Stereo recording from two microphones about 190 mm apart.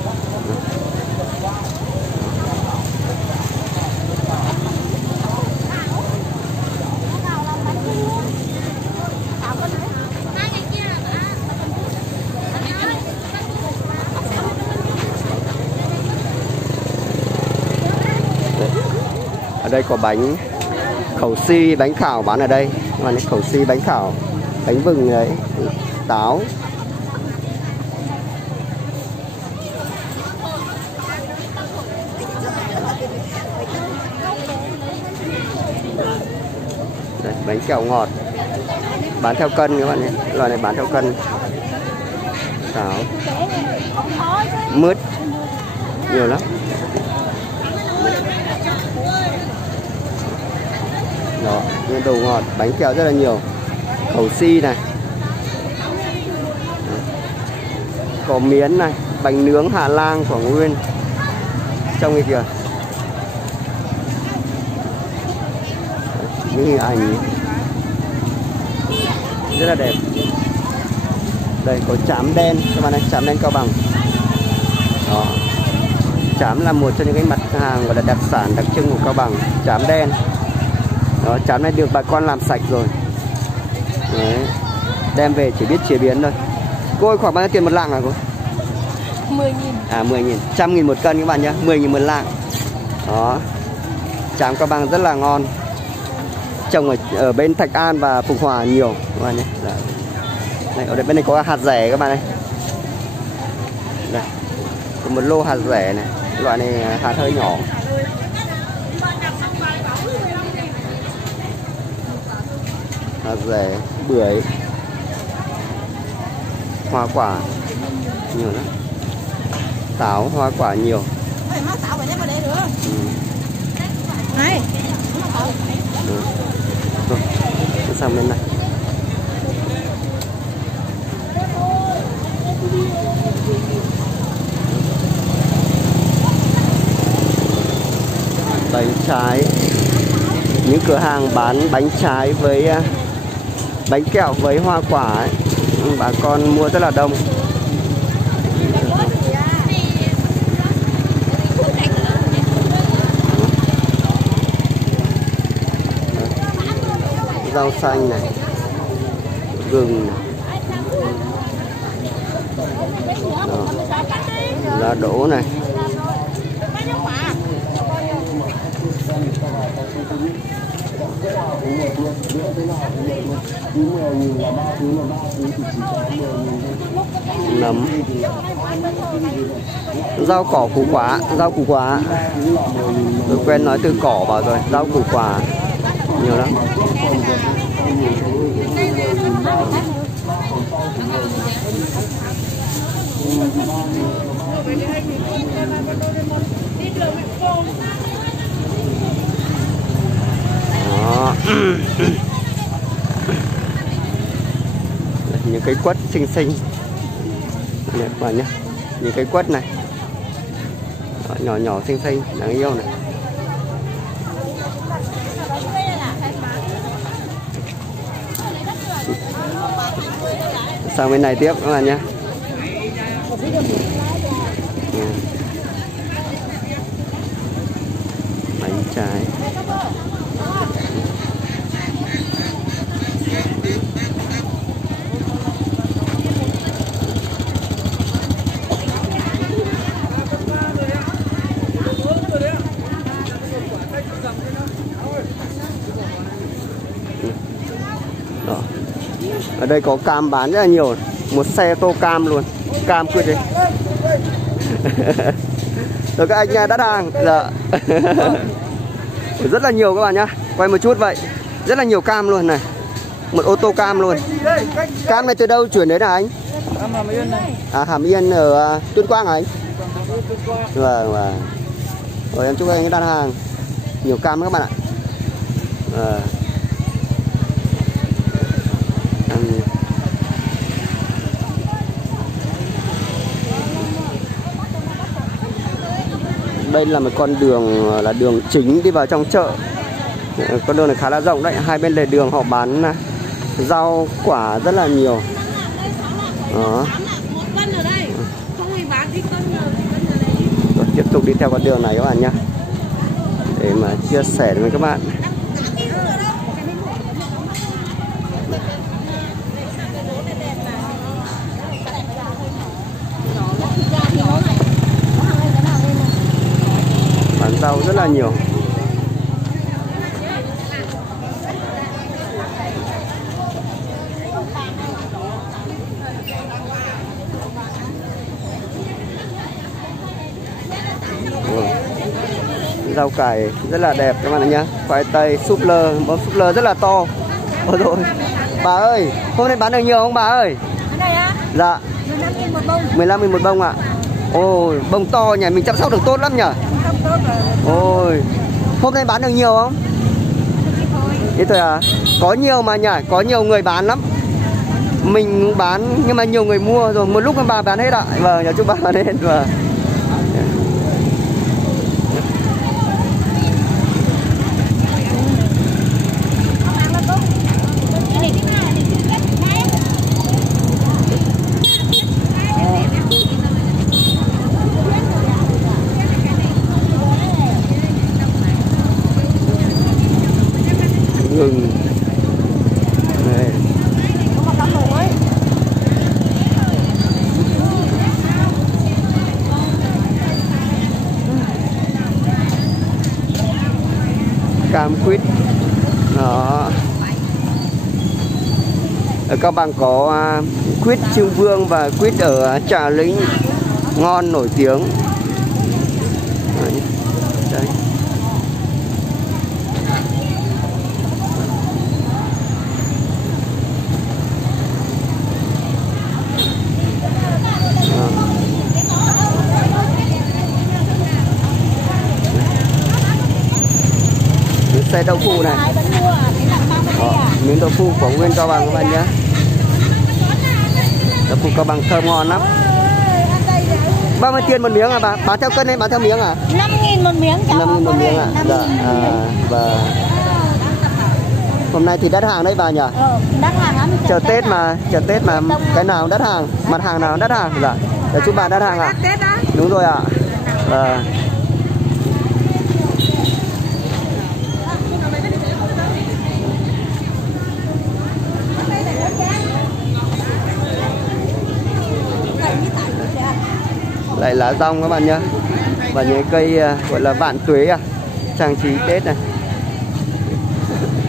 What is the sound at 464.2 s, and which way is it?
Speech, centre (ahead or behind).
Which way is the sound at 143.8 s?
Centre (ahead or behind).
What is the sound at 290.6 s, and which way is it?
Speech, 15° left (ahead or behind).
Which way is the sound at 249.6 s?
15° left (ahead or behind).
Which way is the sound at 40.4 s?
10° right (ahead or behind).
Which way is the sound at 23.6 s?
15° left (ahead or behind).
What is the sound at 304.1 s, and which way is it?
Speech, 15° left (ahead or behind).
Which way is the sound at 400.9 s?
15° left (ahead or behind).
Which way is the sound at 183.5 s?
5° left (ahead or behind).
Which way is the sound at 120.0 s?
Centre (ahead or behind).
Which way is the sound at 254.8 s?
5° left (ahead or behind).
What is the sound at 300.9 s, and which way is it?
Speech, 5° left (ahead or behind).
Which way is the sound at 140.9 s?
Centre (ahead or behind).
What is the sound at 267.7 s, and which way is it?
Speech, 20° left (ahead or behind).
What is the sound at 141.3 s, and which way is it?
Speech, centre (ahead or behind).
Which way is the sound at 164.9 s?
10° left (ahead or behind).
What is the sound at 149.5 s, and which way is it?
Vehicle, 55° right (ahead or behind).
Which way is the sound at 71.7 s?
15° left (ahead or behind).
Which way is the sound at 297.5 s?
40° right (ahead or behind).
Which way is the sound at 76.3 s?
5° left (ahead or behind).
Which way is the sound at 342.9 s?
15° left (ahead or behind).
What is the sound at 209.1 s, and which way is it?
Speech, 5° left (ahead or behind).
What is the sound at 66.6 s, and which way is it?
Speech, 15° left (ahead or behind).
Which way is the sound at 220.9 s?
5° left (ahead or behind).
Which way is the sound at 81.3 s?
10° left (ahead or behind).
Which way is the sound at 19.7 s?
Centre (ahead or behind).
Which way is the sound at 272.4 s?
25° left (ahead or behind).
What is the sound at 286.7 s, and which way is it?
Speech, 25° left (ahead or behind).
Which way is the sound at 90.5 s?
Centre (ahead or behind).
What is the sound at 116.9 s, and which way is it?
Speech, 5° left (ahead or behind).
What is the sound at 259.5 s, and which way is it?
Speech, 10° right (ahead or behind).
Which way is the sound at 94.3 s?
5° left (ahead or behind).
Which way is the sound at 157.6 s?
20° left (ahead or behind).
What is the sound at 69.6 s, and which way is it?
Speech, 10° left (ahead or behind).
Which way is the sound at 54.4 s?
Centre (ahead or behind).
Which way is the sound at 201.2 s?
5° right (ahead or behind).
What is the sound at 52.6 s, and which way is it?
Speech, 15° left (ahead or behind).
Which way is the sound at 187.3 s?
45° right (ahead or behind).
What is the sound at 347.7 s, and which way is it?
Speech, 10° left (ahead or behind).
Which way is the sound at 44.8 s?
Centre (ahead or behind).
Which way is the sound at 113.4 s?
20° left (ahead or behind).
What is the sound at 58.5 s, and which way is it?
Speech, 10° right (ahead or behind).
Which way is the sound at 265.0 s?
20° left (ahead or behind).